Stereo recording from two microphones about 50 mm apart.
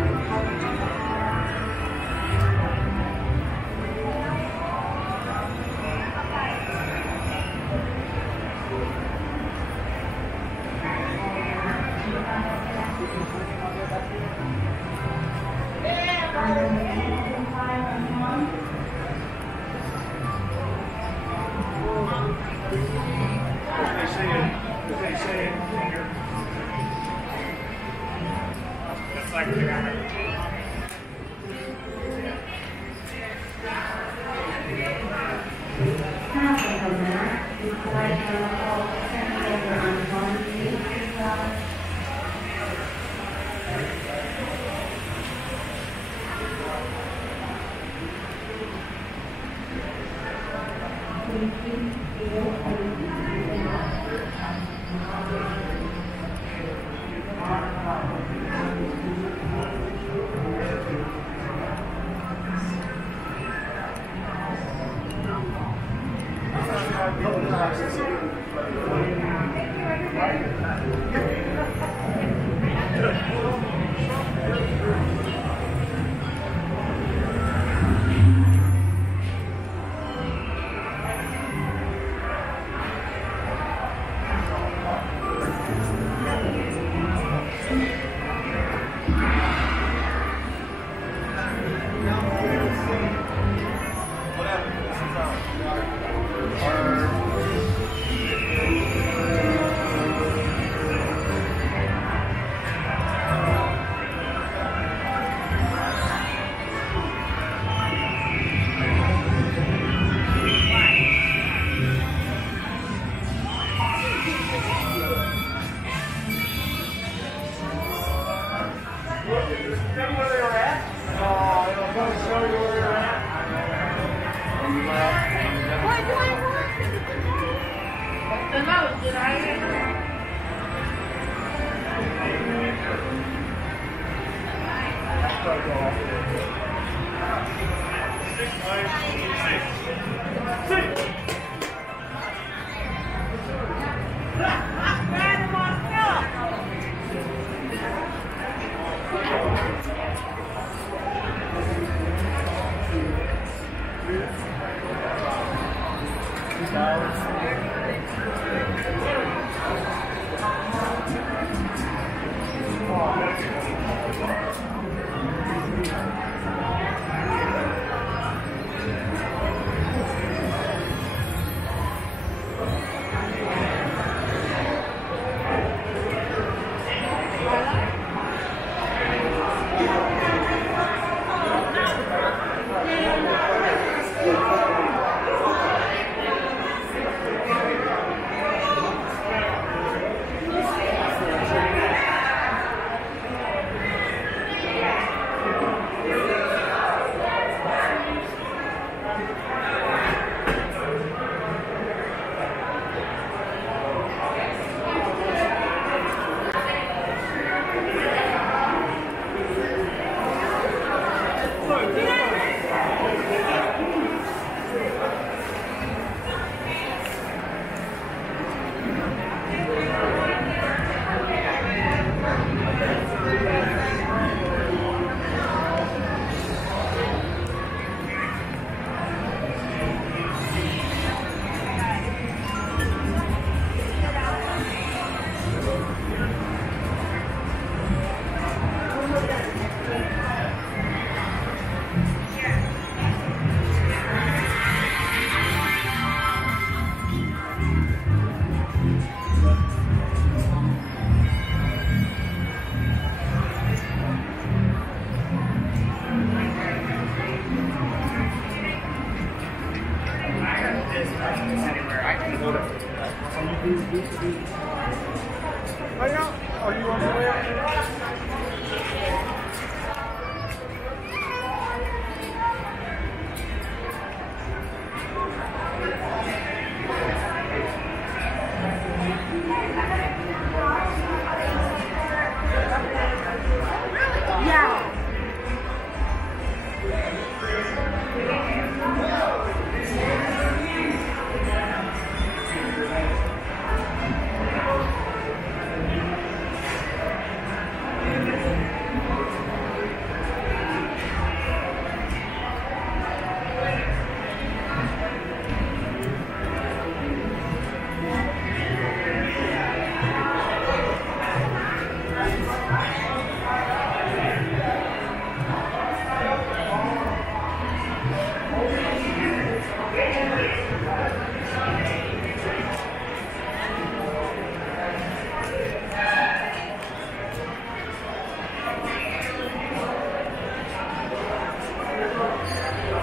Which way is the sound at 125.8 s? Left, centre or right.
Right.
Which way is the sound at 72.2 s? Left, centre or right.
Centre.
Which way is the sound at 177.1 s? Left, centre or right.
Centre.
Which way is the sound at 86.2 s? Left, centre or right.
Centre.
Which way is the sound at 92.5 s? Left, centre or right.
Centre.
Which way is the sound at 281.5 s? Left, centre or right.
Centre.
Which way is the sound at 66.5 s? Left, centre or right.
Centre.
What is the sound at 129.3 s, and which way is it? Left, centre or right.
Speech, centre.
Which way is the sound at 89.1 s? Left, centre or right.
Centre.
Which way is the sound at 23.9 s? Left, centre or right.
Centre.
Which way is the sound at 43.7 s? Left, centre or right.
Centre.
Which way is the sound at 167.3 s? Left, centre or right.
Centre.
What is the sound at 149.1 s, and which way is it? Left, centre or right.
Music, centre.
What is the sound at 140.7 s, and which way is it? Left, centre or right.
Speech, centre.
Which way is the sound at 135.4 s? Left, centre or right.
Centre.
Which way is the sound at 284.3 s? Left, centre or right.
Centre.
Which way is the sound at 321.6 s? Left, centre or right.
Centre.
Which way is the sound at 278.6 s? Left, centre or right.
Centre.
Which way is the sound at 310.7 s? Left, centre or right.
Centre.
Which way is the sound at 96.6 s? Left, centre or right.
Centre.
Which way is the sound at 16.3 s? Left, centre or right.
Centre.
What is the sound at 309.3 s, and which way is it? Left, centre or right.
Music, centre.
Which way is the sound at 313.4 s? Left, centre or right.
Centre.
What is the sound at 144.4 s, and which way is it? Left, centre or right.
Bow-wow, centre.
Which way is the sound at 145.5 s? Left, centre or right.
Centre.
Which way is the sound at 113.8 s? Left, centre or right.
Centre.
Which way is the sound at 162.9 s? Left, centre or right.
Centre.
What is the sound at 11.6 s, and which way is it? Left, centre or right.
Music, centre.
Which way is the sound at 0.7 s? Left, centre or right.
Centre.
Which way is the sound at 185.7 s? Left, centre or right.
Centre.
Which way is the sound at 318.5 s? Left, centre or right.
Centre.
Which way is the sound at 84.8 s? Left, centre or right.
Centre.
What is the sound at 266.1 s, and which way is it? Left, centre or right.
Speech, right.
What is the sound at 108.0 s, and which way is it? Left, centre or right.
Music, centre.